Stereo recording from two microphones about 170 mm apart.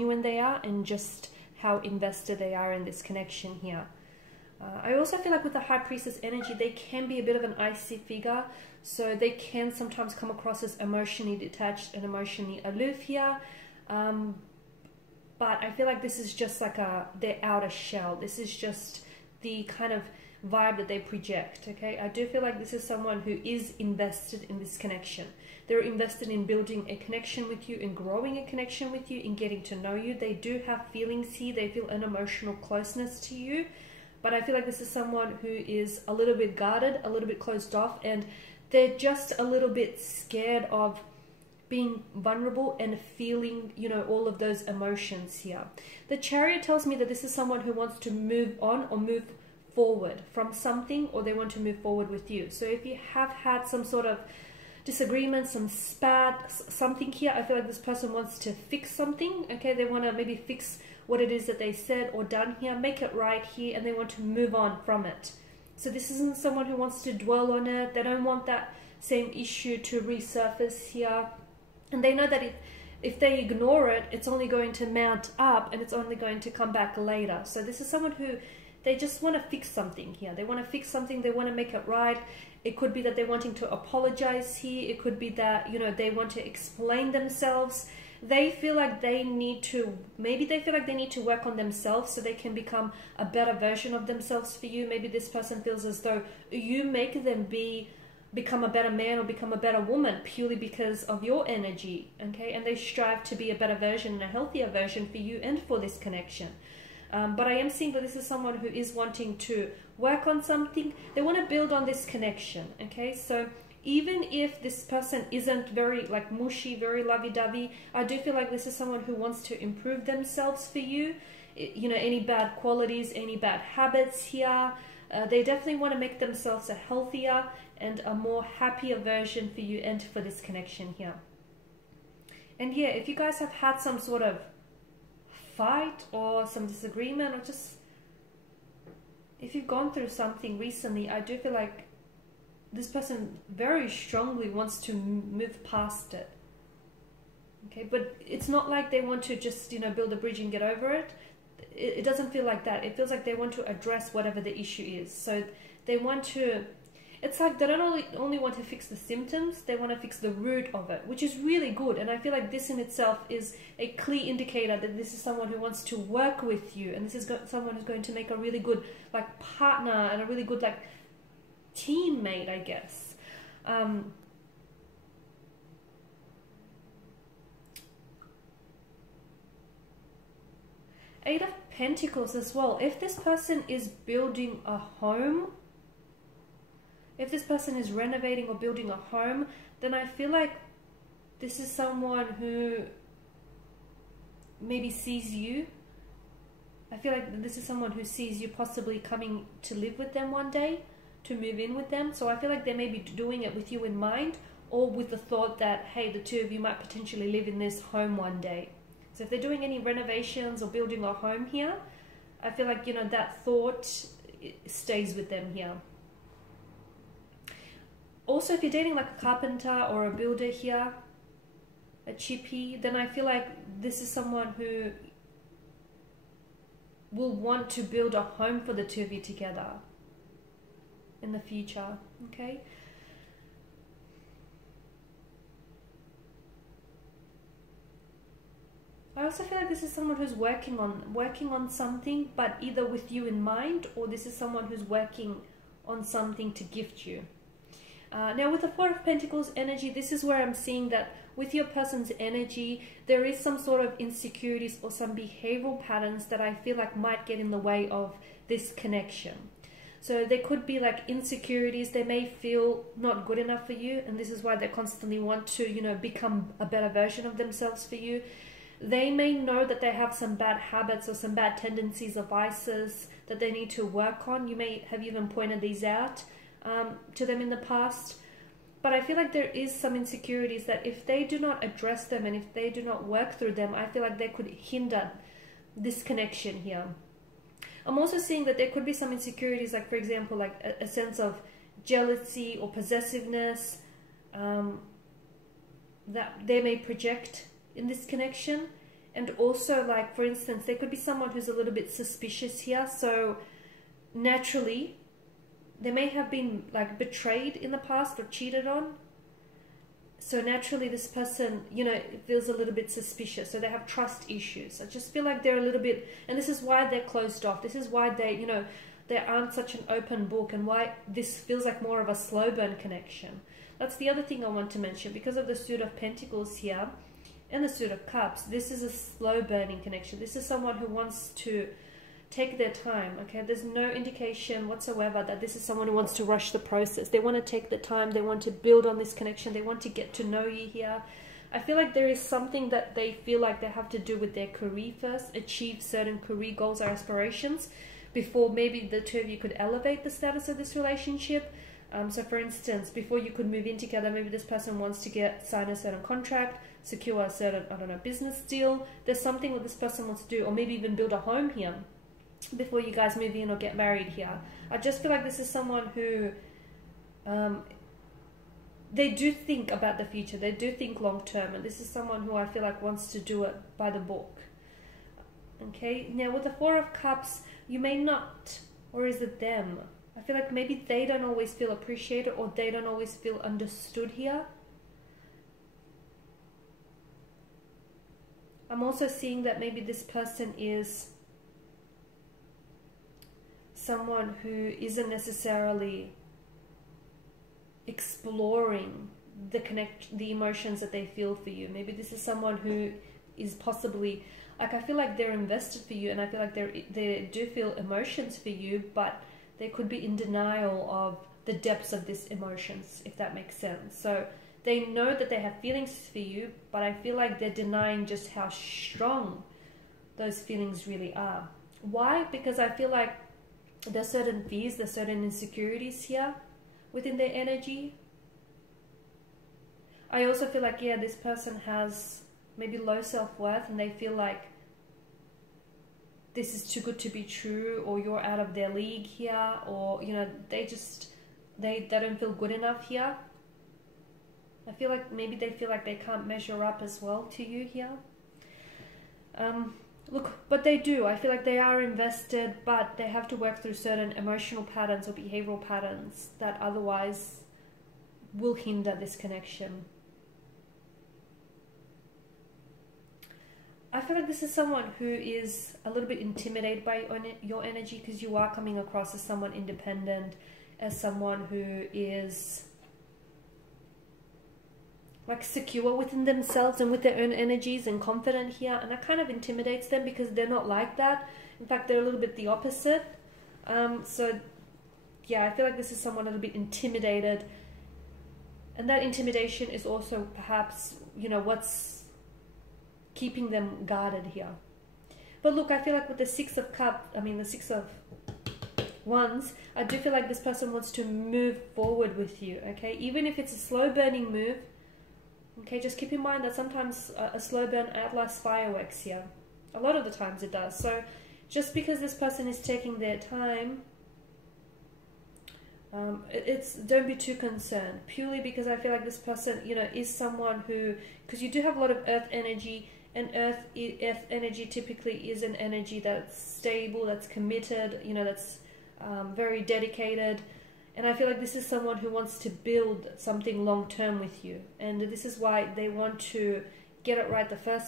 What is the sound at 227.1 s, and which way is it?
A woman's voice, 45° right (ahead or behind).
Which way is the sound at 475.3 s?
40° right (ahead or behind).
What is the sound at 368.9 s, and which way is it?
A woman's voice, 45° right (ahead or behind).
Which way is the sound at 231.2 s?
45° right (ahead or behind).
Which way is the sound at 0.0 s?
40° right (ahead or behind).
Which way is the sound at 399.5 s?
45° right (ahead or behind).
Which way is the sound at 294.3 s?
45° right (ahead or behind).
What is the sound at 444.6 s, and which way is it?
A woman's voice, 40° right (ahead or behind).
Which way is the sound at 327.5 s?
45° right (ahead or behind).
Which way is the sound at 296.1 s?
45° right (ahead or behind).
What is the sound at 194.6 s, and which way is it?
Speech, 45° right (ahead or behind).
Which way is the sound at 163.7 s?
45° right (ahead or behind).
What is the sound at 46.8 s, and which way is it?
A woman's voice, 45° right (ahead or behind).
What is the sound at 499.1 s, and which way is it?
A woman's voice, 40° right (ahead or behind).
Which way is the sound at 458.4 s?
40° right (ahead or behind).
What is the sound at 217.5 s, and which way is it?
Finger snapping, 40° right (ahead or behind).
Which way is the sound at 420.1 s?
40° right (ahead or behind).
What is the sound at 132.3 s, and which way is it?
A woman's voice, 45° right (ahead or behind).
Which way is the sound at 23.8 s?
45° right (ahead or behind).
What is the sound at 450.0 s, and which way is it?
A woman's voice, 45° right (ahead or behind).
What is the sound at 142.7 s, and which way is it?
A woman's voice, 45° right (ahead or behind).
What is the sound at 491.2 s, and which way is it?
A woman's voice, 45° right (ahead or behind).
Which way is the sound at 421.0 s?
40° right (ahead or behind).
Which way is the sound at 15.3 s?
45° right (ahead or behind).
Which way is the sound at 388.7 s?
45° right (ahead or behind).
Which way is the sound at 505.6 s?
40° right (ahead or behind).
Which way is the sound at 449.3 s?
40° right (ahead or behind).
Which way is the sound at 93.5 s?
45° right (ahead or behind).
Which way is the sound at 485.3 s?
40° right (ahead or behind).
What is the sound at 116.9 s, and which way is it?
A woman's voice, 45° right (ahead or behind).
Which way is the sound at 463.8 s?
45° right (ahead or behind).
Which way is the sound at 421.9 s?
40° right (ahead or behind).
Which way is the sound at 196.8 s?
45° right (ahead or behind).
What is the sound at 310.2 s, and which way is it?
A woman's voice, 45° right (ahead or behind).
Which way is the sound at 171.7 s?
40° right (ahead or behind).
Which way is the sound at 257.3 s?
45° right (ahead or behind).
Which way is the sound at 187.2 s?
45° right (ahead or behind).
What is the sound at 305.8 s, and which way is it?
A woman's voice, 45° right (ahead or behind).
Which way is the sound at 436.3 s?
40° right (ahead or behind).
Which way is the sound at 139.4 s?
45° right (ahead or behind).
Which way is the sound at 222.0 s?
45° right (ahead or behind).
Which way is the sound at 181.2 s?
45° right (ahead or behind).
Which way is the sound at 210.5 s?
40° right (ahead or behind).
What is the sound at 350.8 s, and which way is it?
A woman's voice, 45° right (ahead or behind).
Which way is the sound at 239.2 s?
45° right (ahead or behind).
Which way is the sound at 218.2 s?
45° right (ahead or behind).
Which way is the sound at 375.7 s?
45° right (ahead or behind).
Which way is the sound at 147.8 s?
45° right (ahead or behind).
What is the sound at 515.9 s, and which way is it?
A woman's voice, 40° right (ahead or behind).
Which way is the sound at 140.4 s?
45° right (ahead or behind).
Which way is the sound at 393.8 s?
45° right (ahead or behind).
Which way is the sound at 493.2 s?
40° right (ahead or behind).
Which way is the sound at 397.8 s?
45° right (ahead or behind).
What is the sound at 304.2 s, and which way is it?
A woman's voice, 45° right (ahead or behind).